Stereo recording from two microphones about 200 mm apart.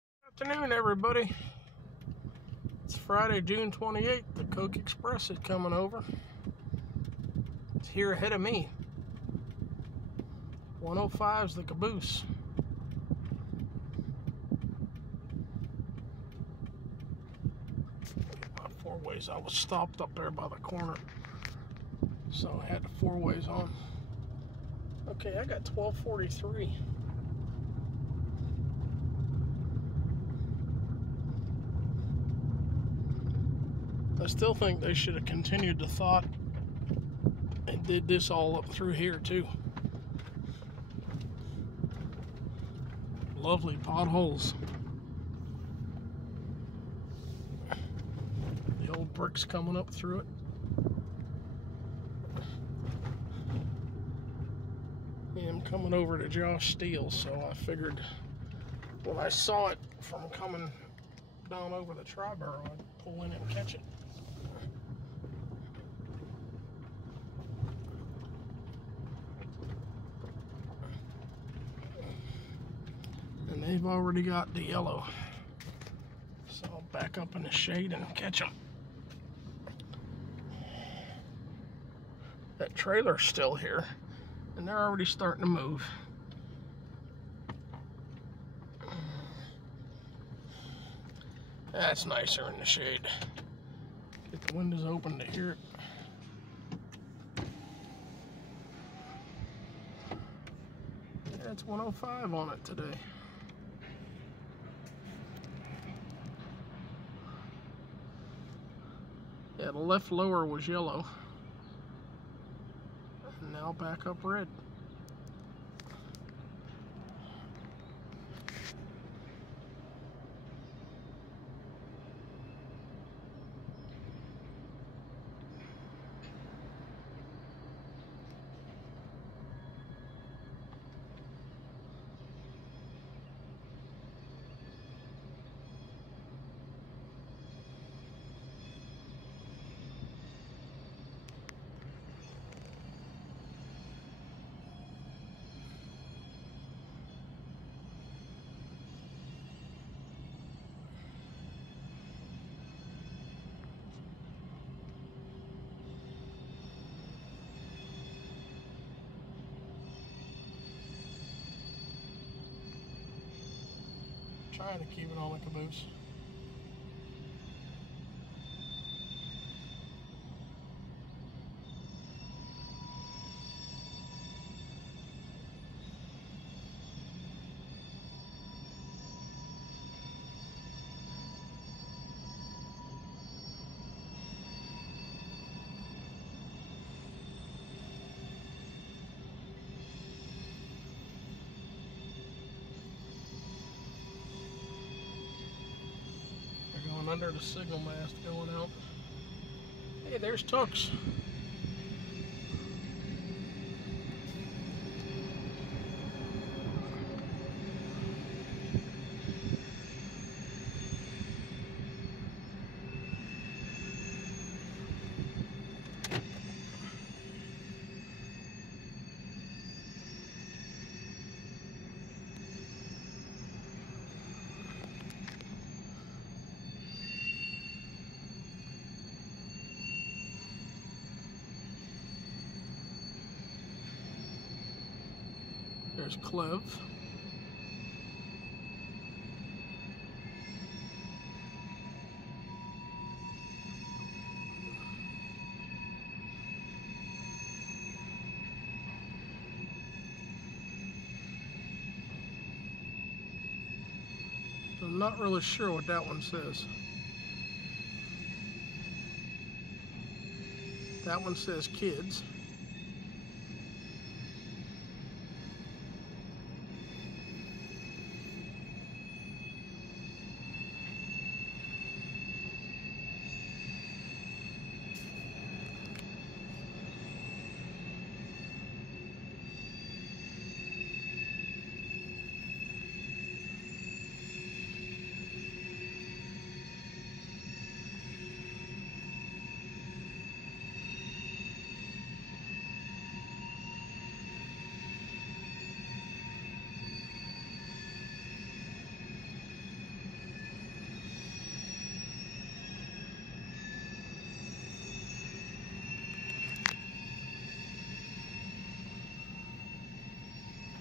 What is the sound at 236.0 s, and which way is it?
Speech, 25° left (ahead or behind).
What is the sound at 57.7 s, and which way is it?
Speech, 25° left (ahead or behind).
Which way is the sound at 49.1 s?
20° left (ahead or behind).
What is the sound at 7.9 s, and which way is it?
Speech, 15° left (ahead or behind).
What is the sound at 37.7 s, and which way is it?
Speech, 35° left (ahead or behind).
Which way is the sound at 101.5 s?
10° left (ahead or behind).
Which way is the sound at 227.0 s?
55° left (ahead or behind).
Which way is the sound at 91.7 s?
25° right (ahead or behind).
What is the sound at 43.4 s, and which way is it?
Speech, 30° left (ahead or behind).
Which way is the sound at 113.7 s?
20° right (ahead or behind).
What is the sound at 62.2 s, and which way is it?
Speech, 20° left (ahead or behind).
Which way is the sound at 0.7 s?
10° left (ahead or behind).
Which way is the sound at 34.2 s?
40° left (ahead or behind).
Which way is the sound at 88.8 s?
5° right (ahead or behind).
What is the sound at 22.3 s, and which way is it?
Speech, 25° left (ahead or behind).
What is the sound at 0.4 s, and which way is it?
Speech, centre (ahead or behind).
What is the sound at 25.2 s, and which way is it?
Speech, 25° left (ahead or behind).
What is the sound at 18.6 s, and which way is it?
Speech, 35° right (ahead or behind).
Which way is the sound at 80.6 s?
40° right (ahead or behind).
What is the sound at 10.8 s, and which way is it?
Speech, 15° left (ahead or behind).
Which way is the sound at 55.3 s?
35° left (ahead or behind).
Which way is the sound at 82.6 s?
10° right (ahead or behind).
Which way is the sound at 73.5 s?
15° left (ahead or behind).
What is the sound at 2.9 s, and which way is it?
Speech, 15° left (ahead or behind).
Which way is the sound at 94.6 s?
25° left (ahead or behind).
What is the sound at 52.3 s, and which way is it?
Vehicle, 25° left (ahead or behind).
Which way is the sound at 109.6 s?
20° right (ahead or behind).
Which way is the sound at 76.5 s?
15° right (ahead or behind).